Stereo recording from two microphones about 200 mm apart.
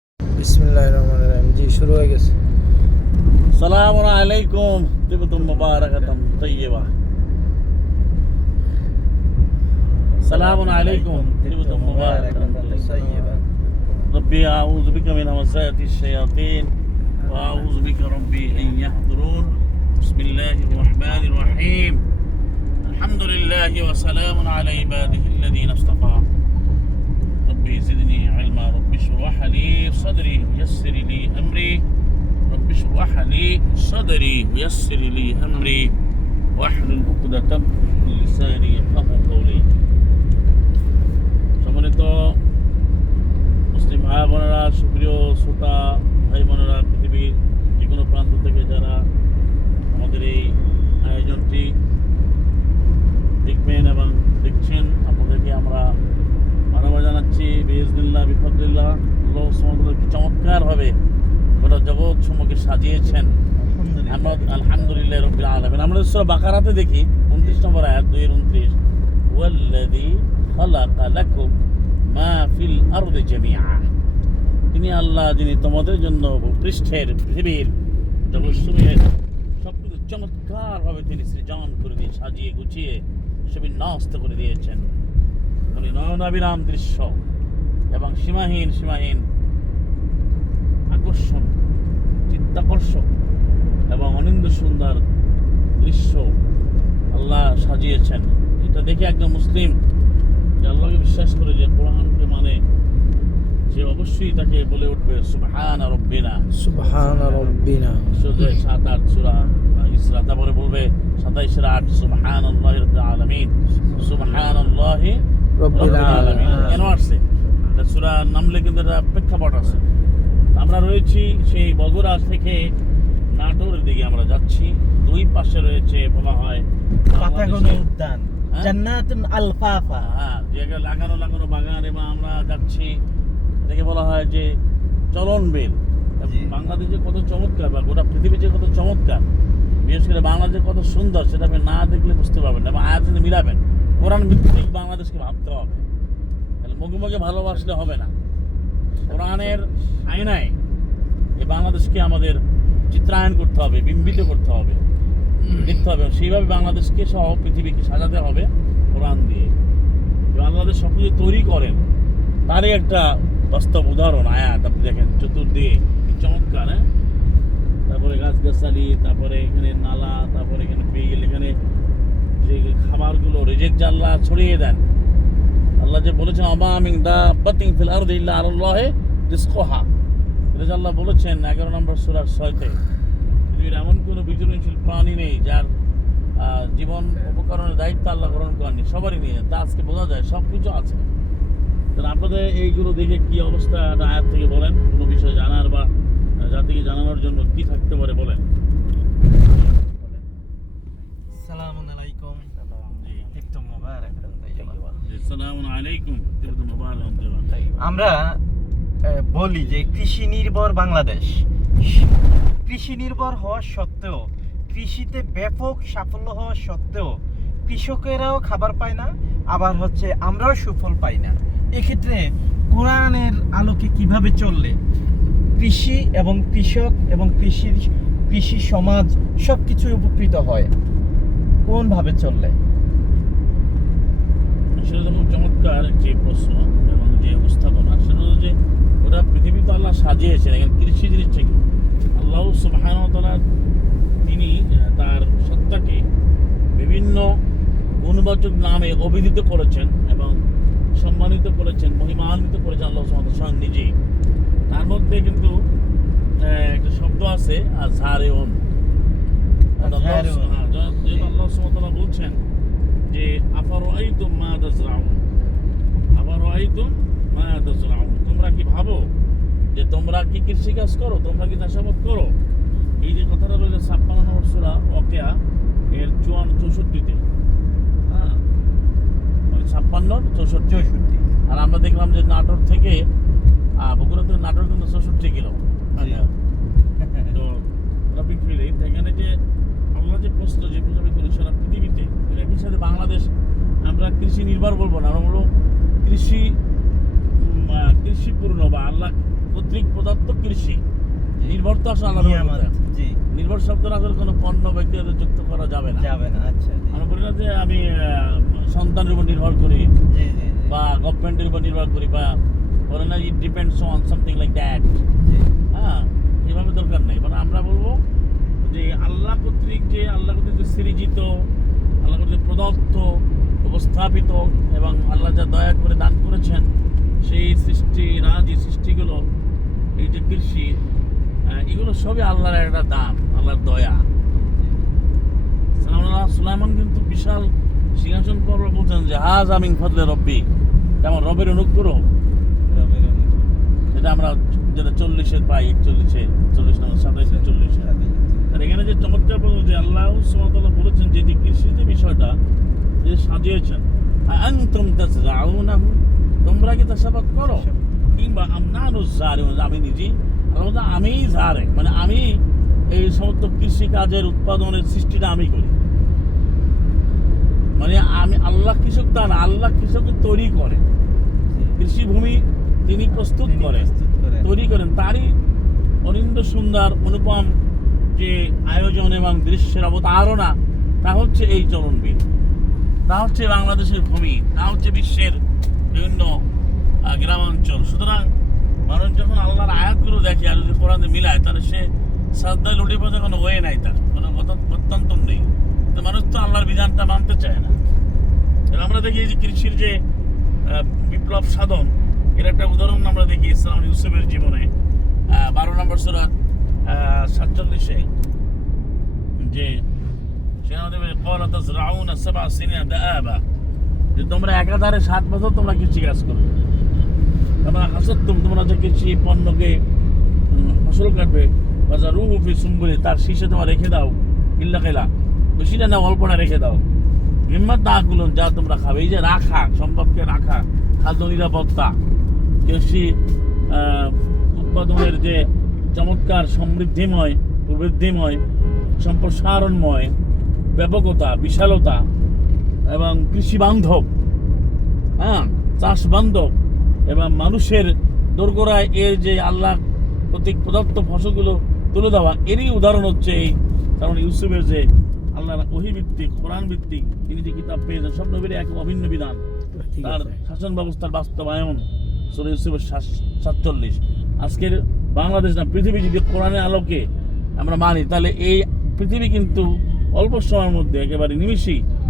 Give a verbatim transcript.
बिस्मिल्लाहिर्रहमानिर्रहीम। जी शुरू हो गया। सलाम अलैकुम तिब्बतुम मुबारकतम तय्यबा। सलाम अलैकुम तिब्बतुम मुबारकतम तय्यबा। रब्बी अऊज़ु बिका मिन हमाज़ातिश शयातीन व अऊज़ु बिका रब्बी अन यहज़ुरून। बिस्मिल्लाहिर रहमानिर रहीम। अल्हम्दुलिल्लाहि व सलामुन अला इबादिहिल्लज़ीना इस्तफ़ा। रब्बी ज़िदनी इल्मा रब्बि इश्रह ली सदरी वयस्सिर ली अमरी। रब्बि इश्रह ली सदरी वयस्सिर ली अमरी वाहलुल उक़दतम मिन लिसानी यफ़क़हू क़ौली। সম্মানিত মুসলিম ভাই বোনেরা, সুপ্রিয় শ্রোতা ভাই বোনেরা, পৃথিবীর যে কোনো প্রান্ত থেকে যারা আমাদের এই আয়োজনটি দেখবেন এবং দেখছেন, আপনাদেরকে আমরা মানবা জানাচ্ছি বিইজনিল্লাহ বিফাদলিল্লাহ। আল্লাহ সুবহানাহু ওয়া তাআলা কি চমৎকারভাবে গোটা জগৎ সম্মুখে সাজিয়েছেন। আমরা আলহামদুলিল্লাহ রাব্বিল আলামিন। আমরা সূরা বাকারাতে দেখি উনত্রিশ নম্বর আয়াত, দুই এর উনত্রিশ, ওয়াল্লাযী খালাকা লাকুম মা ফিল আরদি জামিআ। তিনি আল্লাহ যিনি তোমাদের জন্য পৃষ্ঠের পৃথিবীর জগৎসমূহের সব কিছু চমৎকারভাবে তিনি সৃজন করে দিয়ে সাজিয়ে গুছিয়ে সুবিন্যস্ত করে দিয়েছেন। মানে নয়নাভিরাম দৃশ্য এবং সীমাহীন সীমাহীন আকর্ষণ, চিত্তাকর্ষক এবং অনিন্দ্য সুন্দর দৃশ্য আল্লাহ সাজিয়েছেন। এটা দেখে একজন মুসলিম যে আল্লাহকে বিশ্বাস করে, যে কোরআনকে মানে, সে অবশ্যই তাকে বলে উঠবে সুবহানা রাব্বিনা সুবহানা রাব্বিনা। সূরা সাত আট সূরা ইসরা, তারপরে বলবে সাতাইশ এর আট সুবহানাল্লাহি রাব্বিল আলামিন সুবহানাল্লাহি রাব্বিল আলামিন। কেন আসছে? সূরা নামলে কিন্তু একটা প্রেক্ষাপট আছে। আমরা রয়েছি সেই বগুড়া থেকে নাটোরের দিকে আমরা যাচ্ছি। দুই পাশে রয়েছে বলা হয় পাতাগনি উদ্যান, জান্নাতুন আলফাফা। হ্যাঁ, জায়গা লাগানো লাগানো বাগান, এবং আমরা যাচ্ছি এটাকে বলা হয় যে চলন বিল। বাংলাদেশে কত চমৎকার বা গোটা পৃথিবী যে কত চমৎকার, বিশেষ করে বাংলাদেশ কত সুন্দর, সেটা আপনি না দেখলে বুঝতে পারবেন না। এবং আয়াত যদি মিলাবেন, কোরআন ভিত্তিক বাংলাদেশকে ভাবতে হবে। তাহলে মুখে মুখে ভালোবাসলে হবে না। কোরআনের আয়নায় এই বাংলাদেশকে আমাদের চিত্রায়ন করতে হবে, বিম্বিত করতে হবে, দেখতে হবে। সেইভাবে বাংলাদেশকে সহ পৃথিবীকে সাজাতে হবে কোরআন দিয়ে। বাংলাদেশ সব কিছু তৈরি করেন, তারই একটা বাস্তব উদাহরণ আয়াত। আপনি দেখেন চতুর্দিকে চমৎকার। হ্যাঁ, তারপরে গাছগাছালি, তারপরে এখানে নালা, তারপরে এখানে বিল, এখানে যে খাবারগুলো রিজিক আল্লাহ ছড়িয়ে দেন। আল্লাহ যে বলেছেন ওমা মিন দাব্বাতিন ফিল আরদি ইল্লা আলাল্লাহি রিজকুহা, এটা আল্লাহ বলেছেন এগারো নম্বর সূরার ছয়তে। পৃথিবীর এমন কোনো বিচরণশীল প্রাণী নেই যার জীবন উপকরণের দায়িত্ব আল্লাহ গ্রহণ করেননি, সবারই নিয়ে। তা আজকে বোঝা যায় সব কিছু আছে। আপনাদের এইগুলো দেখে কি অবস্থা আয়াত থেকে বলেন, কোনো বিষয় জানার বা জাতিকে জানানোর জন্য কি থাকতে পারে বলেন। আসসালামু আলাইকুম তিবতুম মুবারাকাতান তাইয়্যিবা। আসসালামু আলাইকুম তিবতুম মুবারাকাতান তাইয়্যিবা। আমরা বলি যে কৃষি নির্ভর বাংলাদেশ। কৃষি নির্ভর হওয়া সত্ত্বেও, কৃষিতে ব্যাপক সাফল্য হওয়া সত্ত্বেও কৃষকেরাও খাবার পায় না, আবার হচ্ছে আমরাও সুফল পাই না। এক্ষেত্রে কোরআনের আলোকে কিভাবে চললে কৃষি এবং কৃষক এবং কৃষির কৃষি সমাজ সব কিছুই উপকৃত হয়, কোনভাবে চললে? সেটা খুব চমৎকার একটি প্রশ্ন এবং যে উপস্থাপনা। সেটা হচ্ছে যে ওরা পৃথিবী তো আল্লাহ সাজিয়েছেন, এখানে কৃষি জিনিসটা কি? আল্লাহ সুবহানাহু ওয়া তাআলা তিনি তার সত্তাকে বিভিন্ন গুণবাচক নামে অভিহিত করেছেন এবং সম্মানিত করেছেন, মহিমান্বিত করেছেন। আল্লাহ সুবহানাহু স্বয়ং নিজেই। তার মধ্যে কিন্তু একটা শব্দ আছে আযহারিউন। আল্লাহ সুবহানাহু বলছেন যে আফারাআইতুম মা তাজরাউন, আফারাআইতুম মা তাজরাউন, তোমরা কি ভাবো যে তোমরা কি কৃষিকাজ করো, তোমরা কি চাষাবাদ করো। এই যে কথাটা রয়েছে ছাপ্পান্ন নম্বর সূরা ওয়াকিয়া এর চুয়ান্ন চৌষট্টিতে, হ্যাঁ ছাপ্পান্ন চৌষট্টি চৌষট্টি আর আমরা দেখলাম যে নাটোর থেকে বগুড়া থেকে নাটোর কিন্তু চৌষট্টি কিলো। তো টপিক ফিরে এখানে যে আল্লাহ যে প্রশ্ন যে প্রশ্ন করি সারা পৃথিবীতে, একই সাথে বাংলাদেশ আমরা কৃষি নির্ভর বলবো না, আমরা বলবো কৃষি কৃষিপূর্ণ বা আল্লাহ কর্তৃক প্রদত্ত কৃষি নির্ভর। তো আসলে আল্লাহ নির্ভর শব্দটা আসলে কোনো পণ্য ব্যক্তিগত যুক্ত করা যাবে না যাবে না আচ্ছা, আমরা বলি না যে আমি সন্তানের উপর নির্ভর করি বা গভর্নমেন্টের উপর নির্ভর করি বা বলে না it depends on something like that. হ্যাঁ এভাবে দরকার নেই, মানে আমরা বলবো যে আল্লাহ কর্তৃক যে আল্লাহ কর্তৃক যে সৃজিত, আল্লাহ কর্তৃক প্রদত্ত, উপস্থাপিত এবং আল্লাহ যা দয়া করে দান করেছেন সেই সৃষ্টি রাজি সৃষ্টিগুলো, এই যে কৃষি, এগুলো সবই আল্লাহর একটা দান, আল্লাহর দয়া। সুলাইমান কিন্তু বিশাল সিংহাসন পর্ব বলছেন যে হাজ আমিন ফজলে রব্বি, যেমন রবের অনুগ্রহ, যেটা আমরা যেটা চল্লিশের পাই একচল্লিশে চল্লিশ নম্বর সাতাইশে চল্লিশে। আর এখানে যে চমৎকার বলছেন যে আল্লাহ সুবহানাহু ওয়া তাআলা বলেছেন যে কৃষির যে বিষয়টা যে সাজিয়েছেন, আনতুম তাজরাউনাহু, তোমরা কি চাষাবাদ করো, কিংবা আমনানু যারিউন, আমি নিজেই আল্লাহ আমিই ঝাড়ে, মানে আমি এই সমস্ত কৃষিকাজের উৎপাদনের সৃষ্টিটা আমি করি, মানে আমি আল্লাহ কৃষক তা না, আল্লাহ কৃষক তৈরি করে, কৃষিভূমি তিনি প্রস্তুত করেন তৈরি করেন, তারই অনিন্দ সুন্দর অনুপম যে আয়োজন এবং দৃশ্যের অবতারণা, তা হচ্ছে এই চলনবিল, তা হচ্ছে বাংলাদেশের ভূমি, তা হচ্ছে বিশ্বের বিভিন্ন গ্রামাঞ্চল। সুতরাং মানুষ যখন আল্লাহর আয়াতগুলো দেখে আর যদি কোরআনে মিলায়, তাহলে সে সাজদায় লুটে পড়ে কোনো ওয়ে নাই, তার কোনো অত্যন্ত নেই। তো মানুষ তো আল্লাহর বিধানটা মানতে চায় না। আমরা দেখি যে কৃষির যে বিপ্লব সাধন, এর একটা উদাহরণ আমরা দেখি ইসলাম ইউসুফের জীবনে বারো নম্বর সূরা সাতচল্লিশে, যে যে তোমরা একাধারে সাত বছর তোমরা কৃষিকাজ করবে, তোমরা হাসতুম, তোমরা যে কৃষি পণ্যকে ফসল কাটবে, বাজার রুহু ফি সুম্বুলি, তার শীষে তোমরা রেখে দাও, ইল্লা কেলা, বেশিটা না অল্পটা রেখে দাও, মিম্মা তাকুলুন, যা তোমরা খাবে। এই যে রাখা, সম্পদকে রাখা, খাদ্য নিরাপত্তা, কৃষি উৎপাদনের যে চমৎকার সমৃদ্ধিময় প্রবৃদ্ধিময় সম্প্রসারণময় ব্যাপকতা বিশালতা এবং কৃষি বান্ধব, হ্যাঁ চাষ বান্ধব এবং মানুষের দোরগোড়ায় এর যে আল্লাহ কর্তৃক প্রদত্ত ফসলগুলো তুলে দেওয়া, এরই উদাহরণ হচ্ছে এই কারণ ইউসুফের যে আল্লাহর ওহীভিত্তিক কোরআন ভিত্তিক তিনি যে কিতাব পেয়েছেন, সব নবীর এক অভিন্ন বিধান, তার শাসন ব্যবস্থার বাস্তবায়ন। সূরা ইউসুফের সাতচল্লিশ। আজকের বাংলাদেশ না পৃথিবী যদি কোরআনের আলোকে আমরা মানি, তাহলে এই পৃথিবী কিন্তু অল্প সময়ের মধ্যে একেবারে নিমিষেই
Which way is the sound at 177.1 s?
60° right (ahead or behind).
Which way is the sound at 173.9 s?
40° right (ahead or behind).